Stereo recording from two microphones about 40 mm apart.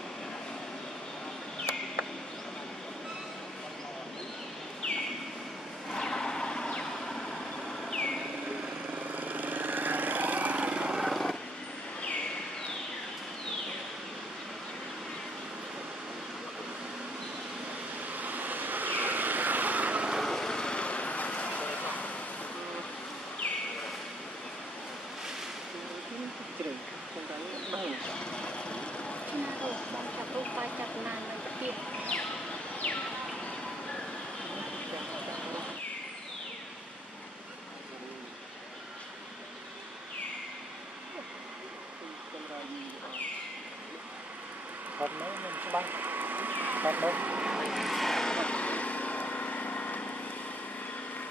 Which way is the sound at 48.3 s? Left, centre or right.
Left.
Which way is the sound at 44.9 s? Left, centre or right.
Right.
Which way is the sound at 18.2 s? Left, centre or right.
Right.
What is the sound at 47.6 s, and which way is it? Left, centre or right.
Vehicle, centre.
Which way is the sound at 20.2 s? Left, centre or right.
Centre.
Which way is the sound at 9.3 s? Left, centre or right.
Right.